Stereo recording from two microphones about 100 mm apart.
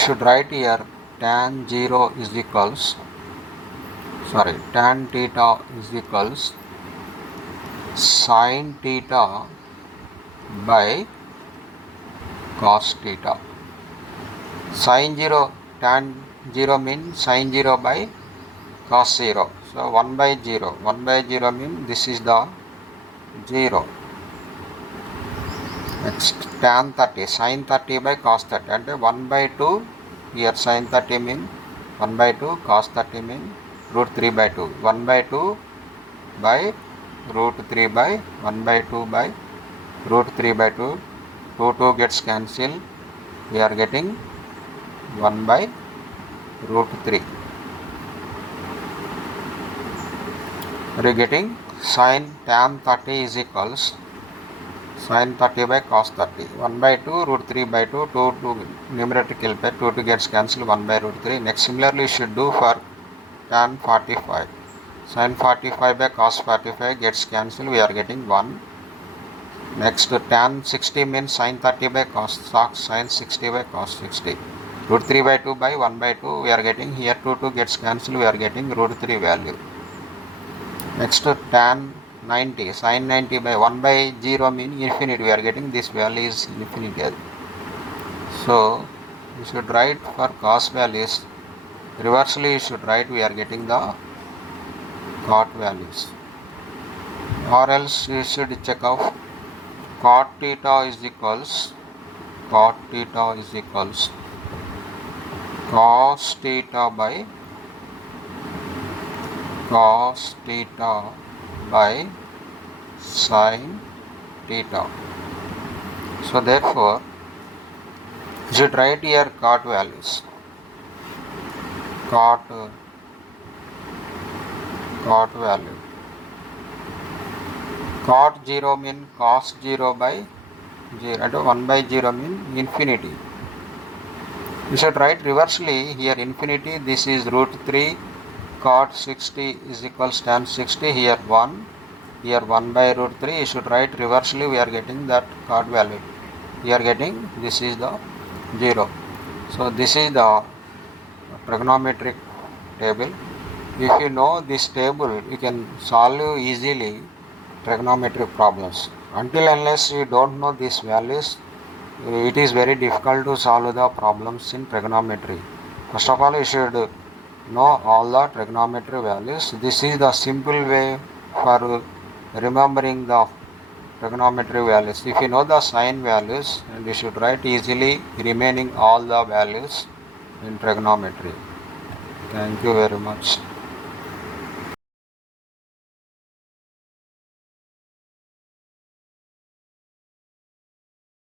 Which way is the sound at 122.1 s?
50° right (ahead or behind).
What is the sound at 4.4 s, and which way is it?
Speech, 50° right (ahead or behind).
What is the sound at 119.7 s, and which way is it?
Speech, 50° right (ahead or behind).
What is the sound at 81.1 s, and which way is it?
Speech, 50° right (ahead or behind).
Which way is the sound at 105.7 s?
50° right (ahead or behind).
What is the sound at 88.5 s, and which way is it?
Speech, 50° right (ahead or behind).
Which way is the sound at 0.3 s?
50° right (ahead or behind).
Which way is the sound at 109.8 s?
50° right (ahead or behind).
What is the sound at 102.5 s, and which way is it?
Speech, 45° right (ahead or behind).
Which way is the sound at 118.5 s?
50° right (ahead or behind).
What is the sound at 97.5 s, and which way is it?
Speech, 50° right (ahead or behind).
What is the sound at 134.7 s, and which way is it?
Speech, 45° right (ahead or behind).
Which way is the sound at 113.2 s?
50° right (ahead or behind).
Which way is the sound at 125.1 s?
50° right (ahead or behind).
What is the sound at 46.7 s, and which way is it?
Speech, 45° right (ahead or behind).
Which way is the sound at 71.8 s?
45° right (ahead or behind).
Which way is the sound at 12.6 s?
50° right (ahead or behind).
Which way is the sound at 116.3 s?
50° right (ahead or behind).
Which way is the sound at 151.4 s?
50° right (ahead or behind).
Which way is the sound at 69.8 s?
45° right (ahead or behind).